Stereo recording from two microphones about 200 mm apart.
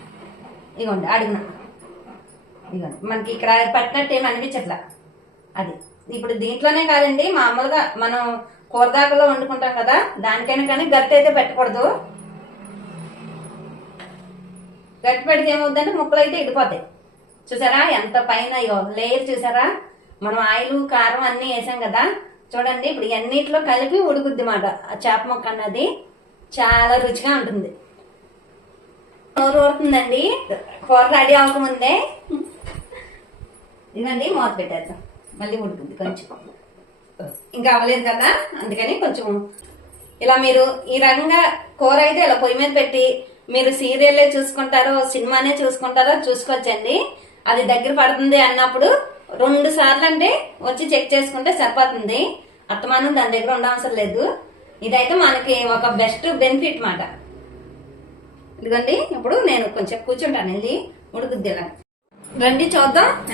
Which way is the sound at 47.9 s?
30° left (ahead or behind).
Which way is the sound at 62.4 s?
40° left (ahead or behind).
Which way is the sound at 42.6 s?
30° left (ahead or behind).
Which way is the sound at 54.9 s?
25° left (ahead or behind).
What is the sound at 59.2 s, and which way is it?
A woman's voice, 35° left (ahead or behind).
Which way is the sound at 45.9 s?
25° left (ahead or behind).